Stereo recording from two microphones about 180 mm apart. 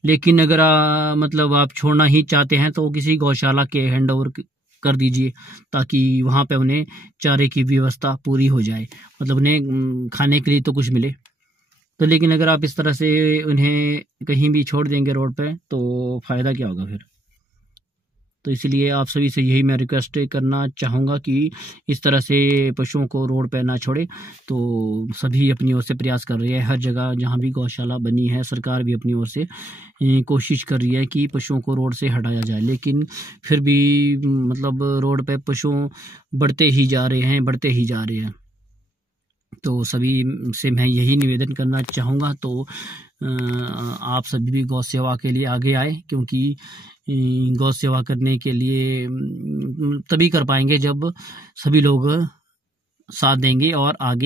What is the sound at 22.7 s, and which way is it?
Speech, 15° right (ahead or behind).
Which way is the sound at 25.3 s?
10° right (ahead or behind).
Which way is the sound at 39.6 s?
15° right (ahead or behind).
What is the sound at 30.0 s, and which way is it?
Speech, 10° right (ahead or behind).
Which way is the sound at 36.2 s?
20° right (ahead or behind).